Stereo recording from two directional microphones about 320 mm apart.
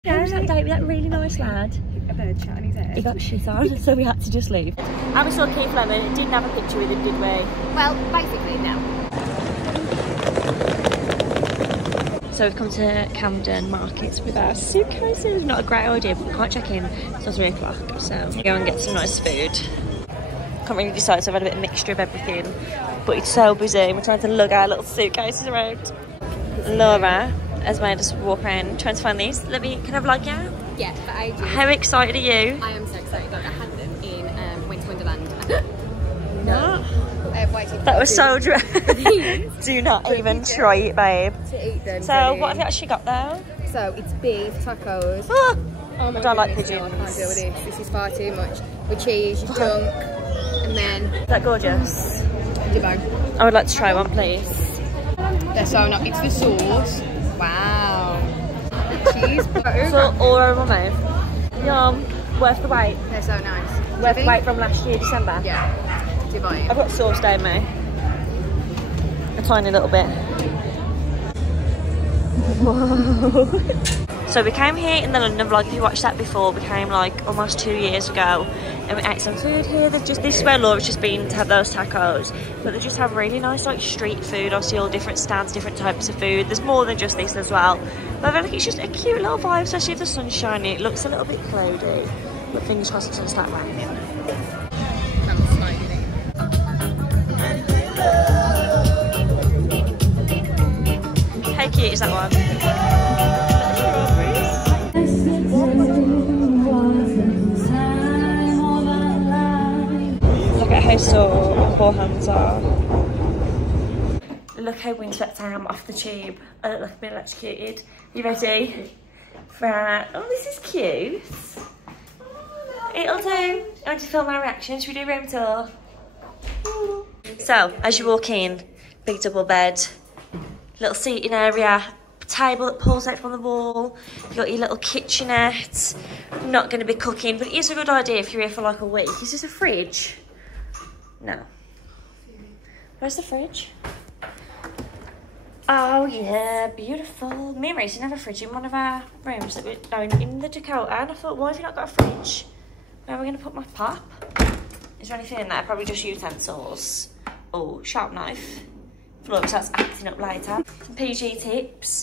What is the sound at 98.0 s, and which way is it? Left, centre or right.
Music, centre.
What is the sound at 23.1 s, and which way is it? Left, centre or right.
Speech, centre.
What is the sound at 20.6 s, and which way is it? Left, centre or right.
Speech, centre.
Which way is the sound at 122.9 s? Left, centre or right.
Centre.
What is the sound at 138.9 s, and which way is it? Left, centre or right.
A woman's voice, centre.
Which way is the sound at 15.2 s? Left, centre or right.
Centre.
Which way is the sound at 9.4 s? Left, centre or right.
Centre.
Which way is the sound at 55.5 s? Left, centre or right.
Left.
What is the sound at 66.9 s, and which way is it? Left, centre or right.
Speech, centre.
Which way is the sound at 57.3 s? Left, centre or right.
Left.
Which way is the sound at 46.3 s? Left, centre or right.
Centre.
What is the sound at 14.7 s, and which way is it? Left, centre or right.
A woman's voice, left.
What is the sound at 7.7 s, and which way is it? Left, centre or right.
Speech, centre.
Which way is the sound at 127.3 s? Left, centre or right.
Centre.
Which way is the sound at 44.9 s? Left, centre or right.
Centre.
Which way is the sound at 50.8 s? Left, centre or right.
Centre.